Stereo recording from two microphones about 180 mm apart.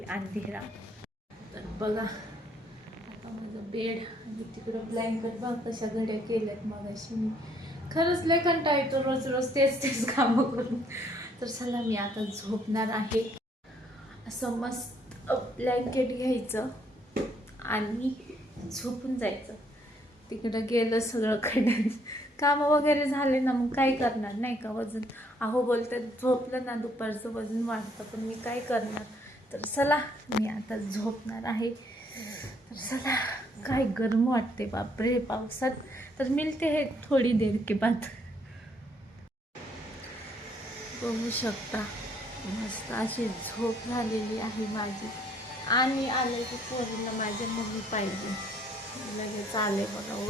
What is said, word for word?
अंधेरा. तर बघा आता माझं बेड आणि तिकडं ब्लँकेट बघ कशा घड्या केल्यात मगाशी मी. खरंच लय कंटाळा येतो रोज रोज तेच तेच कामं करून. तर चला मी आता झोपणार आहे. असं मस्त ब्लँकेट घ्यायचं आणि झोपून जायचं. तिकडं गेलं सगळं खड्यात कामं वगैरे झाले ना मग काय करणार नाही का. वजन अहो बोलतात झोपलं ना दुपारचं वजन वाढतं पण मी काय करणार. तर चला मी आता झोपणार आहे. तर चला काय गरम वाटते बापरे पावसात. तर मिळते हे थोडी देर के बाद. बघू शकता मस्त अशी झोप झालेली आहे माझी. आणि आले की पोरीला माझ्या मम्मी पाहिजे लगेच आले बघा.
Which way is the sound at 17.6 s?
15° left (ahead or behind).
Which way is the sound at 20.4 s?
20° left (ahead or behind).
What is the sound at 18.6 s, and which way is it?
A woman's voice, 5° left (ahead or behind).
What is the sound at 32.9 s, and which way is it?
A woman's voice, 15° left (ahead or behind).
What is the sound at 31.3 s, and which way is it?
A woman's voice, 15° left (ahead or behind).